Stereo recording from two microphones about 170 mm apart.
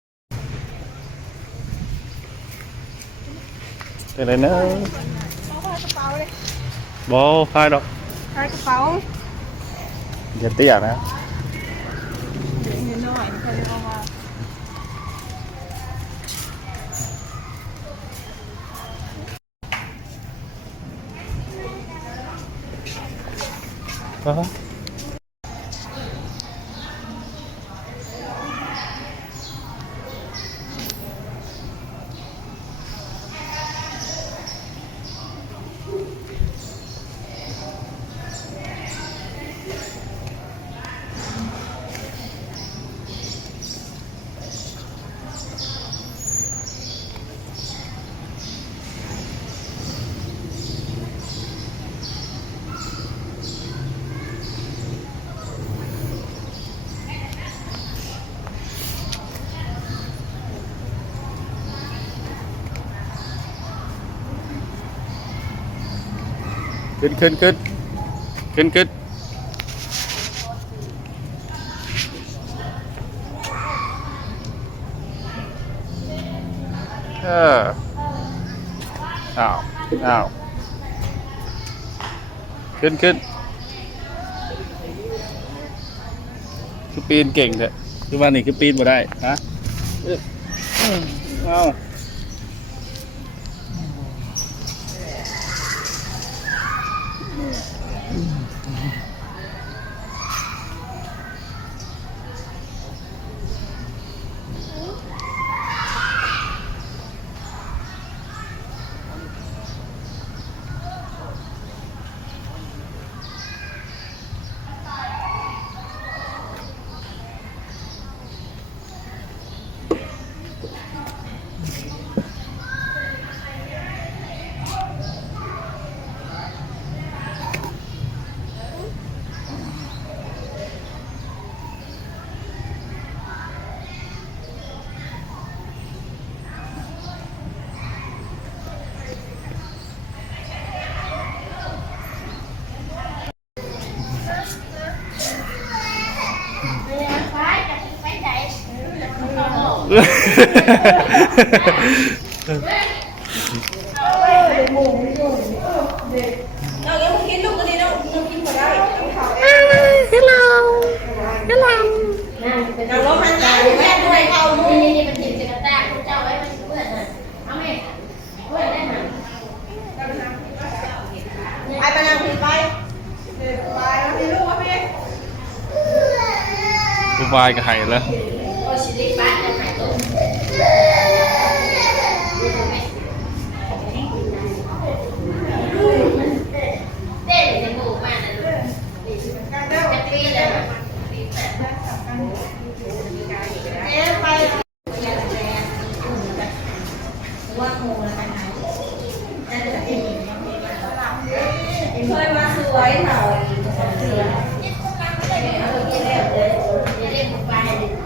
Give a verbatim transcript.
Cái này nó bố phai đâu phai cái pháo giờ tí à nè đóขึ้นขึ้นขึ้นขึ้นขึ้นเอออ้าวอ้าวขึ้นขึ้นคือปีนเก่งเถอะคือว่านี่คือปีนมาได้ฮะอ้าวvai cái hay lên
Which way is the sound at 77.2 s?
20° left (ahead or behind).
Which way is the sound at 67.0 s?
20° left (ahead or behind).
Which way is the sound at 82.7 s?
20° left (ahead or behind).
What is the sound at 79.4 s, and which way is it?
Speech, 30° left (ahead or behind).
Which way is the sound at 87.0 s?
25° left (ahead or behind).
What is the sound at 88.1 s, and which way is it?
Speech, 55° left (ahead or behind).